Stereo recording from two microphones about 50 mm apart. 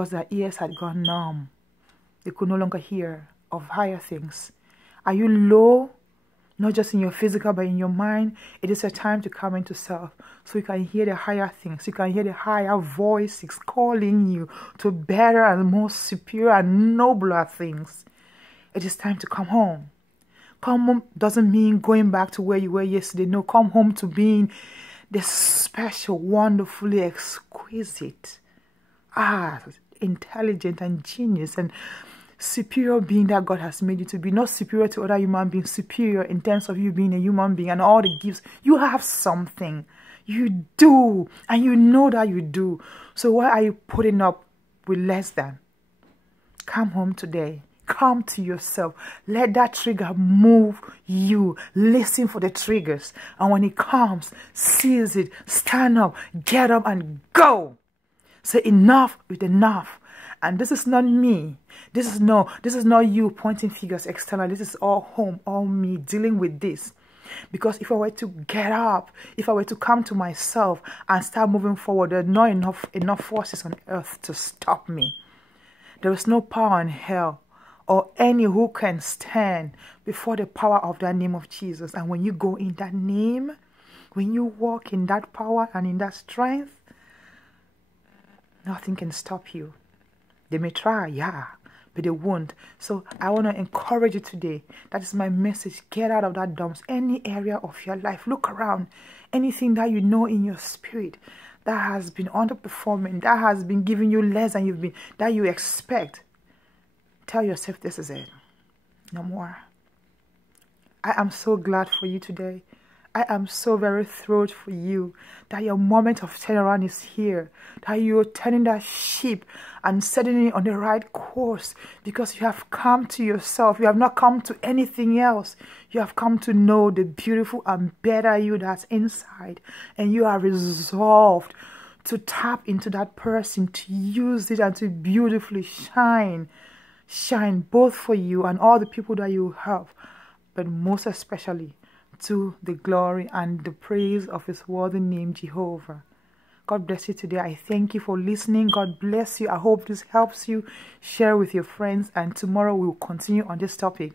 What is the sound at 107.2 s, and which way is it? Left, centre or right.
Speech, right.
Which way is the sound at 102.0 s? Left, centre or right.
Centre.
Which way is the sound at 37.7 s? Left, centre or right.
Centre.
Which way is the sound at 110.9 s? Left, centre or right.
Centre.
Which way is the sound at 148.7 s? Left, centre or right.
Right.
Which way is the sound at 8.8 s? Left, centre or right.
Right.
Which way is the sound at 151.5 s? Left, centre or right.
Centre.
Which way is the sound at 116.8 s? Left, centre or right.
Right.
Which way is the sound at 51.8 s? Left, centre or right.
Right.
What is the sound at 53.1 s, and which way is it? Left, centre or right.
Speech, right.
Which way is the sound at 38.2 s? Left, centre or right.
Right.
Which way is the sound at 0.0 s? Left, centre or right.
Right.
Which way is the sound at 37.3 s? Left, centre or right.
Right.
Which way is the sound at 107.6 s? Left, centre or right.
Centre.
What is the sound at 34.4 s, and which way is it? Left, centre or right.
Speech, right.